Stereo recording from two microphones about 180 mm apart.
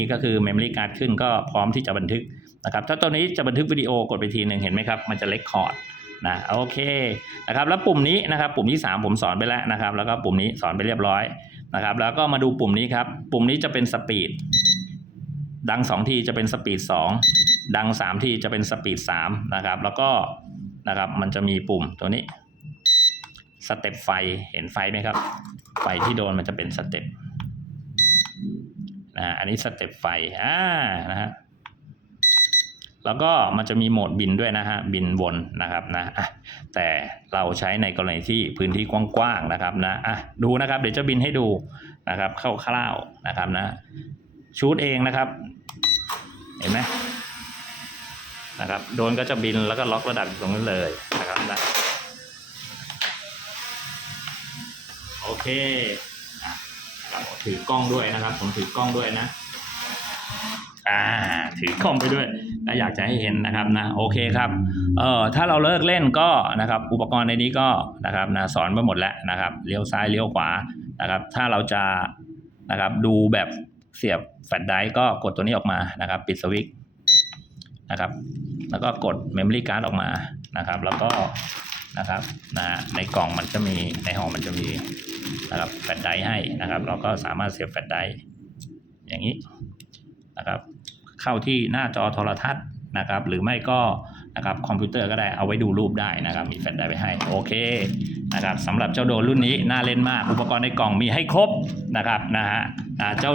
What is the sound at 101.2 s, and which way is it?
Speech, 10° left (ahead or behind).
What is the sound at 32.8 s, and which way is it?
Speech, 20° right (ahead or behind).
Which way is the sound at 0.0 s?
15° right (ahead or behind).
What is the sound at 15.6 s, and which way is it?
Speech, 15° right (ahead or behind).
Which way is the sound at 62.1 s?
10° right (ahead or behind).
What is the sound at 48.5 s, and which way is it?
Speech, 5° right (ahead or behind).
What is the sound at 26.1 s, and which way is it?
Speech, 25° right (ahead or behind).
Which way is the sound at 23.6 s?
20° right (ahead or behind).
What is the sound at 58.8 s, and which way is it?
Speech, 20° right (ahead or behind).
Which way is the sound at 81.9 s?
15° right (ahead or behind).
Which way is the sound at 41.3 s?
10° right (ahead or behind).